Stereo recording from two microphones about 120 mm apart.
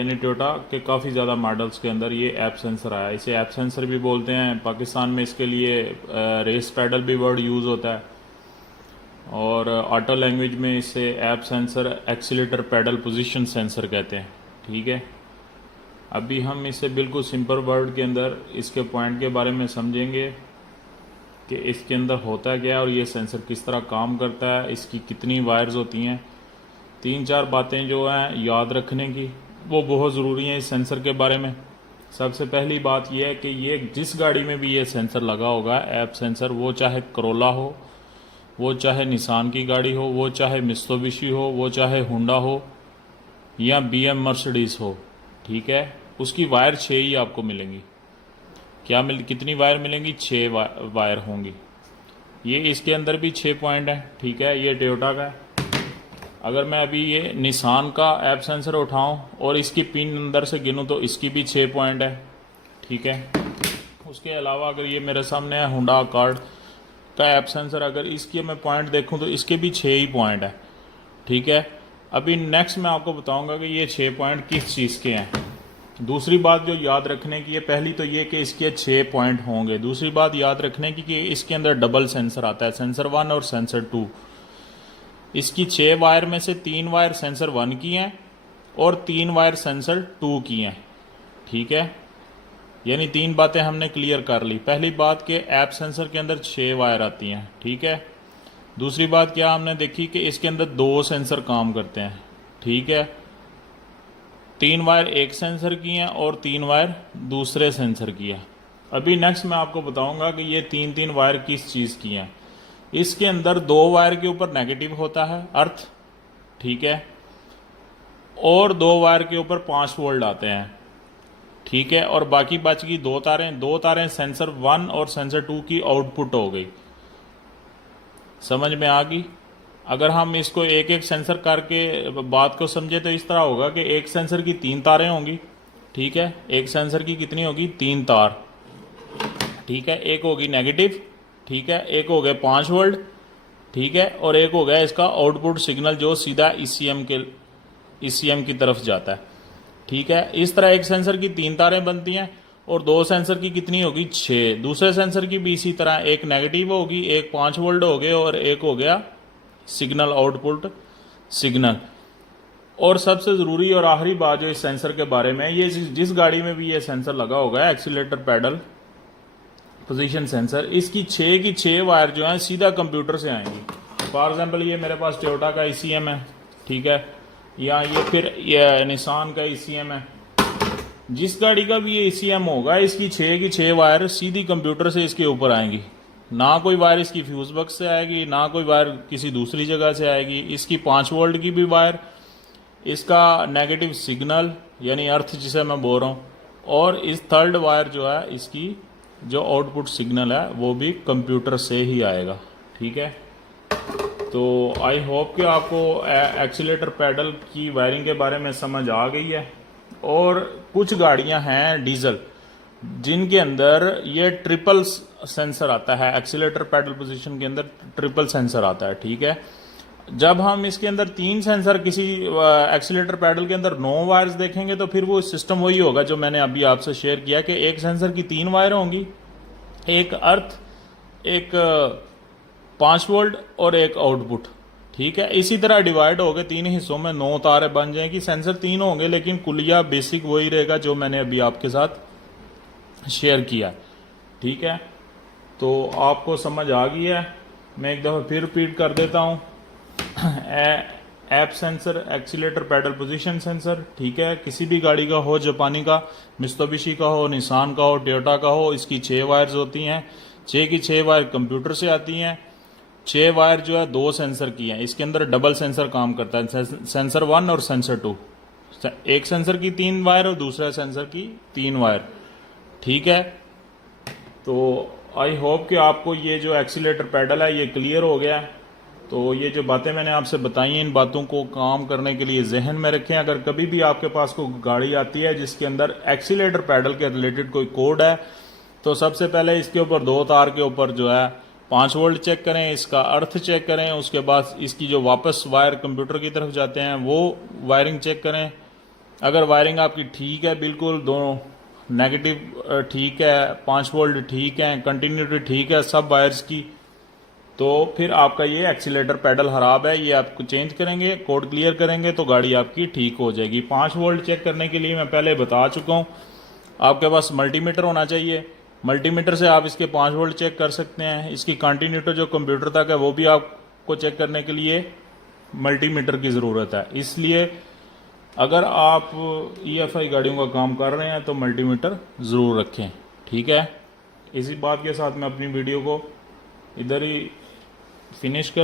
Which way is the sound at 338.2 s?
50° left (ahead or behind).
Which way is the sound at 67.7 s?
40° left (ahead or behind).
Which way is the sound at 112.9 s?
40° left (ahead or behind).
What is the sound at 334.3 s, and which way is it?
A man's voice, 35° left (ahead or behind).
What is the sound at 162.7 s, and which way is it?
A man's voice, 40° left (ahead or behind).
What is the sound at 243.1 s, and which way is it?
Speech, 45° left (ahead or behind).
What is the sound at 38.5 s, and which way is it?
A man's voice, 45° left (ahead or behind).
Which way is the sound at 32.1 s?
40° left (ahead or behind).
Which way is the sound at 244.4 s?
40° left (ahead or behind).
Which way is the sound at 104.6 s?
50° left (ahead or behind).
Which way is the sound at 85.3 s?
45° left (ahead or behind).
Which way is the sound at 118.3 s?
50° left (ahead or behind).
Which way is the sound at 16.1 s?
40° left (ahead or behind).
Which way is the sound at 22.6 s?
40° left (ahead or behind).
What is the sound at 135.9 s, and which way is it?
Speech, 45° left (ahead or behind).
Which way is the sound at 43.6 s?
50° left (ahead or behind).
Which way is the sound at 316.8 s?
45° left (ahead or behind).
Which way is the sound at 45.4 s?
45° left (ahead or behind).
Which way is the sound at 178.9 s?
40° left (ahead or behind).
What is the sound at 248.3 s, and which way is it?
A man's voice, 40° left (ahead or behind).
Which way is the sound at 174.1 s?
45° left (ahead or behind).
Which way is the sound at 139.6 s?
55° left (ahead or behind).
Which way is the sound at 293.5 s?
50° left (ahead or behind).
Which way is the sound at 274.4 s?
35° left (ahead or behind).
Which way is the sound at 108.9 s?
40° left (ahead or behind).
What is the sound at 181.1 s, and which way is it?
A man's voice, 45° left (ahead or behind).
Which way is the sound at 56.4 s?
45° left (ahead or behind).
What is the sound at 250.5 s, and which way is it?
A man's voice, 40° left (ahead or behind).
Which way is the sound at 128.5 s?
50° left (ahead or behind).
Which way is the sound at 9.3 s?
40° left (ahead or behind).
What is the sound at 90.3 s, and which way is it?
A man's voice, 45° left (ahead or behind).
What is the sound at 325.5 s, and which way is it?
A man's voice, 30° left (ahead or behind).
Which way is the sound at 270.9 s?
40° left (ahead or behind).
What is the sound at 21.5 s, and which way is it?
Speech, 40° left (ahead or behind).